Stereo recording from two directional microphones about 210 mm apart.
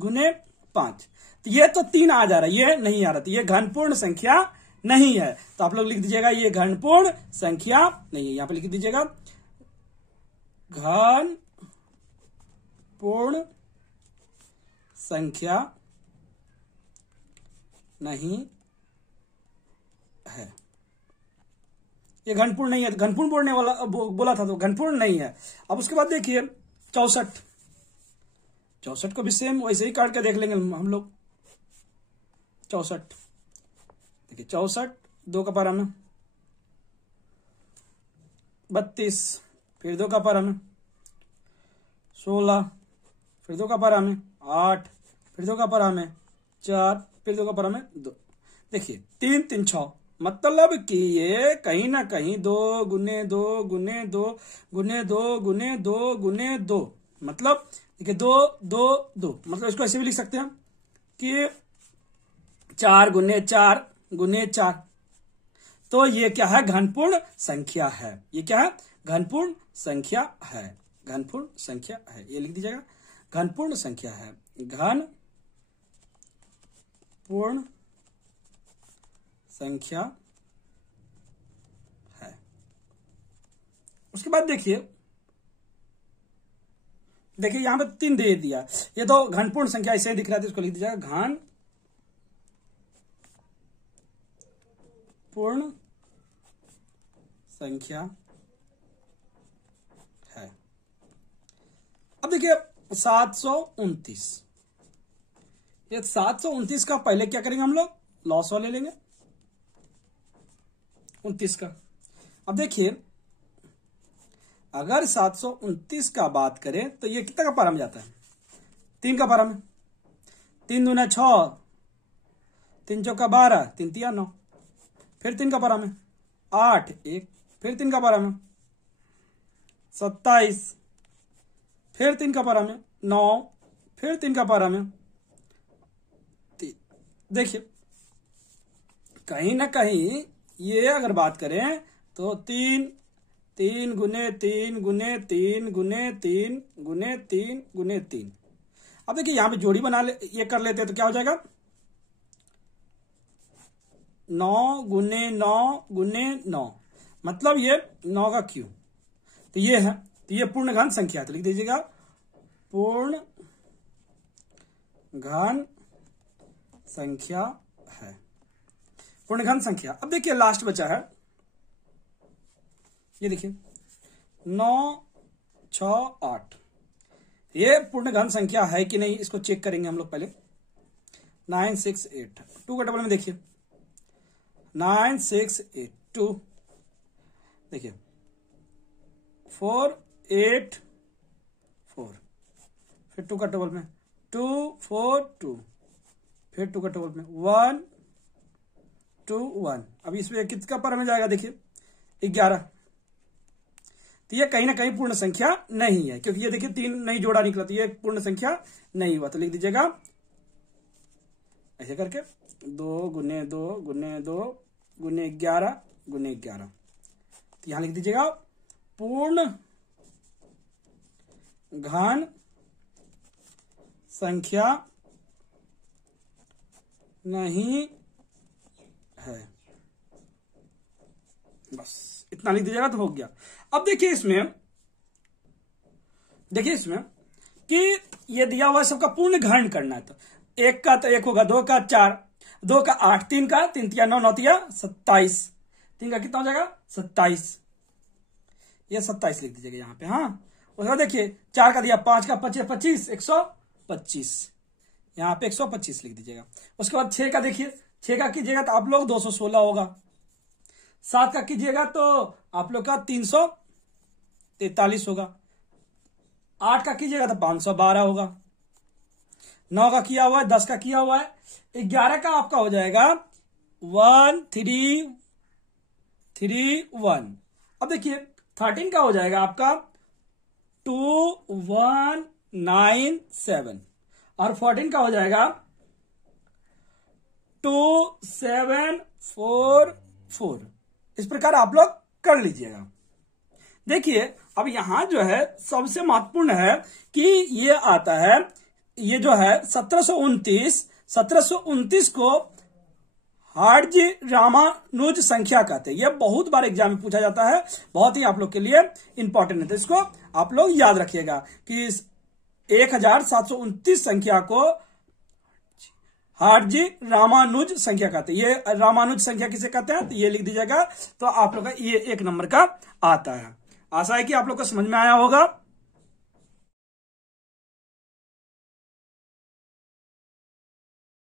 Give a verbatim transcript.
गुने पांच। तो ये तो तीन आ जा रहा है, ये नहीं आ रहा, तो ये घनपूर्ण संख्या नहीं है। तो आप लोग लिख दीजिएगा ये घनपूर्ण संख्या नहीं है। यहां पे लिख दीजिएगा घन पूर्ण संख्या नहीं है, ये घनपूर्ण नहीं है। घनपूर्ण बोलने वाला बो, बोला था तो घनपूर्ण नहीं है। अब उसके बाद देखिए चौसठ, चौसठ को भी सेम वैसे ही काट के देख लेंगे हम लोग। चौसठ देखिए, चौसठ दो का पारा में बत्तीस, फिर दो का पारा में सोलह, फिर दो का पारा में आठ, फिर दो का पारा में चार, फिर दो का पारा में दो। देखिए तीन तीन छह, मतलब कि ये कहीं ना कहीं दो गुने दो गुने दो गुने दो गुने दो गुने दो, मतलब देखिए दो दो दो, मतलब इसको ऐसे भी लिख सकते हैं कि चार गुने चार गुने चार। तो ये क्या है? घनपूर्ण संख्या है। ये क्या है? घनपूर्ण संख्या है। घनपूर्ण संख्या है, ये लिख दीजिएगा घनपूर्ण संख्या है। घन पूर्ण संख्या है। उसके बाद देखिए देखिए यहां पे तीन दे दिया, ये तो घनपूर्ण संख्या ऐसे ही दिख रहा था, इसको लिख दीजिएगा घन पूर्ण संख्या है। अब देखिए सात सौ उनतीस, ये सात सौ उनतीस का पहले क्या करेंगे हम लोग? लॉस वाले लेंगे उनतीस का। अब देखिए अगर सात सौ उनतीस का बात करें तो ये कितना का पारा में जाता है? तीन का पारा में। तीन दूना छह, तीन चौका बारह, तीन तिया नौ, फिर तीन का पारा में आठ, एक, फिर तीन का पारा में सत्ताईस, फिर तीन का पारा में नौ, फिर तीन का पारा में। देखिए कहीं ना कहीं ये अगर बात करें तो तीन तीन गुने तीन गुने तीन गुने तीन गुने तीन गुने तीन। अब देखिए यहां पे जोड़ी बना ले, ये कर लेते हैं तो क्या हो जाएगा? नौ गुने नौ गुने नौ, मतलब ये नौ का क्यू, तो ये है, तो ये पूर्ण घन संख्या है। तो लिख दीजिएगा पूर्ण घन संख्या है, पूर्ण घन संख्या। अब देखिए लास्ट बचा है ये देखिए नौ छ आठ, ये पूर्ण घन संख्या है कि नहीं इसको चेक करेंगे हम लोग पहले। नाइन सिक्स एट टू का डबल में देखिए नाइन सिक्स एट टू, देखिए फोर एट फोर, फिर टू का डबल में टू फोर टू, फिर टू का डबल में वन टू वन। अब इसमें कितना पर हमें जाएगा देखिए ग्यारह, तो ये कहीं ना कहीं पूर्ण संख्या नहीं है, क्योंकि ये देखिए तीन नहीं जोड़ा निकला, तो ये पूर्ण संख्या नहीं हुआ। तो लिख दीजिएगा ऐसे करके दो गुने दो गुने दो गुने ग्यारह गुने ग्यारह, तो यहां लिख दीजिएगा पूर्ण घन संख्या नहीं है, बस इतना लिख दीजिएगा तो हो गया। अब देखिए इसमें देखिए इसमें कि ये दिया हुआ सबका पूर्ण घन करना है, तो एक का तो एक होगा, दो का चार, दो का आठ, तीन का तीन तिया नौ, नौ तिया सत्ताईस, तीन का कितना हो जाएगा सत्ताईस, ये सत्ताईस लिख दीजिएगा यहाँ पे। हाँ उसके बाद देखिए चार का दिया पांच का पच्चीस, पच्चीस एक सौ पच्चीस, यहाँ पे एक सौ पच्चीस लिख दीजिएगा। उसके बाद छह का देखिए, छह का कीजिएगा तो आप लोग दो सौ सोलह होगा, सात का कीजिएगा तो आप लोग का तीन सौ तैतालीस होगा, आठ का कीजिएगा तो पांच सौ बारह होगा, नौ का किया हुआ है, दस का किया हुआ है, ग्यारह का आपका हो जाएगा वन थ्री थ्री वन। अब देखिए थर्टीन का हो जाएगा आपका टू वन नाइन सेवन, और फोर्टीन का हो जाएगा टू सेवन फोर फोर। इस प्रकार आप लोग कर लीजिएगा। देखिए अब यहां जो है सबसे महत्वपूर्ण है कि ये आता है, ये जो है सत्रह सौ उनतीस, सत्रह सौ उनतीस को हार्ट्ज रामानुज संख्या कहते हैं। यह बहुत बार एग्जाम में पूछा जाता है, बहुत ही आप लोग के लिए इंपॉर्टेंट है, तो इसको आप लोग याद रखिएगा कि एक हजार सात सौ उनतीस संख्या को हार्ट्ज रामानुज संख्या कहते हैं। ये रामानुज संख्या किसे कहते हैं तो ये लिख दीजिएगा, तो आप लोग का ये एक नंबर का आता है। आशा है कि आप लोग को समझ में आया होगा।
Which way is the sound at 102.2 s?
20° right (ahead or behind).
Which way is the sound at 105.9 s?
25° right (ahead or behind).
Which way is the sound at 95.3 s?
20° right (ahead or behind).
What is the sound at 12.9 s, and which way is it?
Speech, 20° right (ahead or behind).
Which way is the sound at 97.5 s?
20° right (ahead or behind).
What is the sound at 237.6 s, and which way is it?
Speech, 20° right (ahead or behind).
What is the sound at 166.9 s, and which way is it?
Speech, 15° right (ahead or behind).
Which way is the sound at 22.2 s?
15° right (ahead or behind).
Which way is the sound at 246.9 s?
20° right (ahead or behind).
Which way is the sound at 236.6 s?
10° right (ahead or behind).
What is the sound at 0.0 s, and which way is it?
Speech, 15° right (ahead or behind).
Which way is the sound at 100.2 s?
20° right (ahead or behind).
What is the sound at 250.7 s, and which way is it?
Speech, 15° right (ahead or behind).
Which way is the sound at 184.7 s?
15° right (ahead or behind).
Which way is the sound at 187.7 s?
15° right (ahead or behind).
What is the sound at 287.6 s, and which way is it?
Speech, 25° right (ahead or behind).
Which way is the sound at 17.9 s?
15° right (ahead or behind).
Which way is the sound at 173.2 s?
25° right (ahead or behind).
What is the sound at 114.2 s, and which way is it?
Speech, 15° right (ahead or behind).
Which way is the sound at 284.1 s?
25° right (ahead or behind).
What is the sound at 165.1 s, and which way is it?
Speech, 15° right (ahead or behind).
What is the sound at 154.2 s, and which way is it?
Speech, 20° right (ahead or behind).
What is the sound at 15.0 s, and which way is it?
Speech, 20° right (ahead or behind).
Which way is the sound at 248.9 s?
20° right (ahead or behind).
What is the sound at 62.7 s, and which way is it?
Speech, 20° right (ahead or behind).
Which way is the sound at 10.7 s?
20° right (ahead or behind).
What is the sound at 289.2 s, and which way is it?
A woman's voice, 20° right (ahead or behind).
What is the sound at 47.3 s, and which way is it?
Speech, 20° right (ahead or behind).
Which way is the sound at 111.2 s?
25° right (ahead or behind).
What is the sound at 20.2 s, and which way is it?
Speech, 15° right (ahead or behind).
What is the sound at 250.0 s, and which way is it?
Speech, centre (ahead or behind).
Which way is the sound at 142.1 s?
20° right (ahead or behind).